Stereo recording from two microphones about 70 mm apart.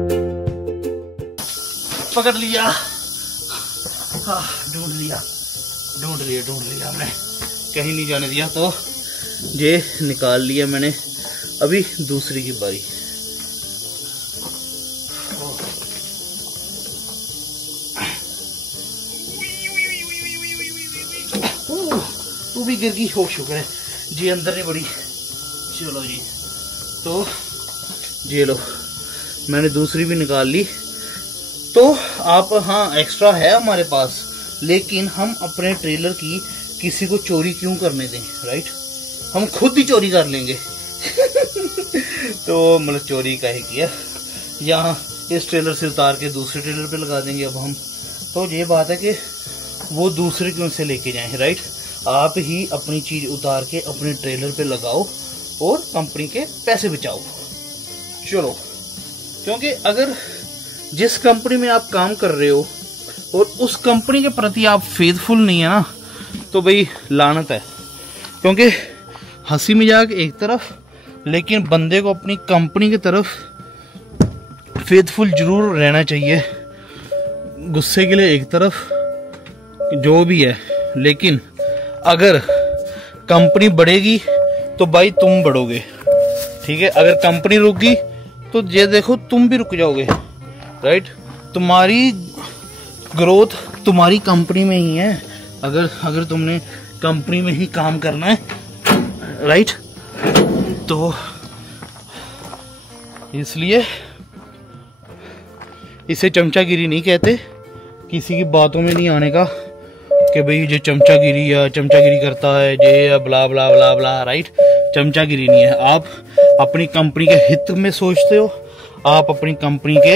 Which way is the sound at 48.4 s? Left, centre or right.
Centre.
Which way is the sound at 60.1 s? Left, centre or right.
Centre.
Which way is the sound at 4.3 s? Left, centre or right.
Right.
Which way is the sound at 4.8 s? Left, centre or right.
Right.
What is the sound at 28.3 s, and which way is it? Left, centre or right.
Speech, right.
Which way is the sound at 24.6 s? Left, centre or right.
Right.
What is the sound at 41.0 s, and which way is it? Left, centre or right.
Music, centre.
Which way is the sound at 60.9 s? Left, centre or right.
Centre.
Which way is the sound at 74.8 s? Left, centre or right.
Centre.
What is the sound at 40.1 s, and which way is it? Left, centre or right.
Speech, centre.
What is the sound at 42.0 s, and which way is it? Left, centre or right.
Speech, centre.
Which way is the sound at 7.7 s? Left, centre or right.
Centre.